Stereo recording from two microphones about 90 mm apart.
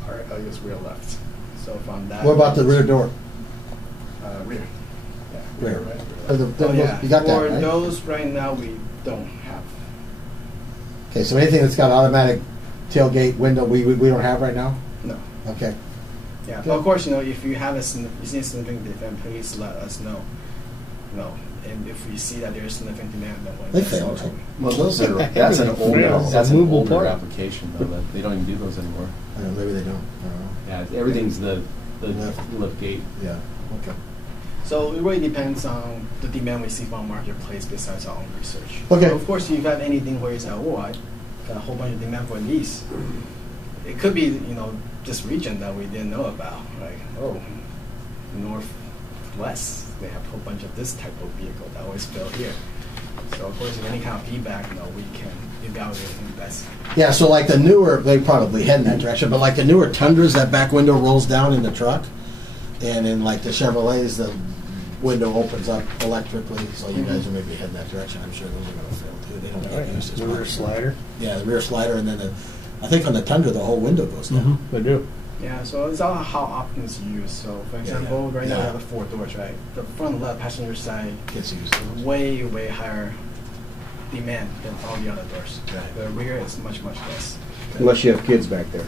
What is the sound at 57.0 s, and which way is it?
Speech, 50° right (ahead or behind).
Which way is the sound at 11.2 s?
50° right (ahead or behind).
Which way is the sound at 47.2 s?
Centre (ahead or behind).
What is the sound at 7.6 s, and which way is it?
Speech, 5° left (ahead or behind).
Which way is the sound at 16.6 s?
5° left (ahead or behind).